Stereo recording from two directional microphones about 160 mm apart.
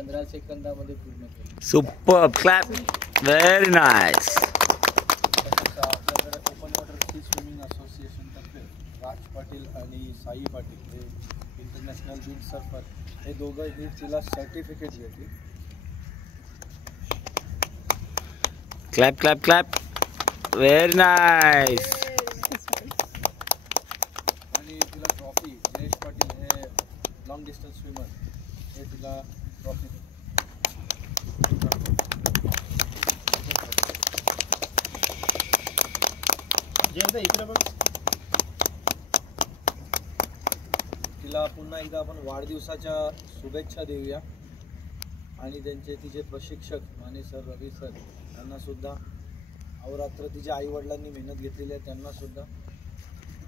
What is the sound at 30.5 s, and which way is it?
Horse, 45° left (ahead or behind).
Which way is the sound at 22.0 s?
55° left (ahead or behind).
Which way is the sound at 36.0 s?
65° left (ahead or behind).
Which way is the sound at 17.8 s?
75° left (ahead or behind).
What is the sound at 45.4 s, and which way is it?
Speech, 20° left (ahead or behind).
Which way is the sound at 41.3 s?
25° left (ahead or behind).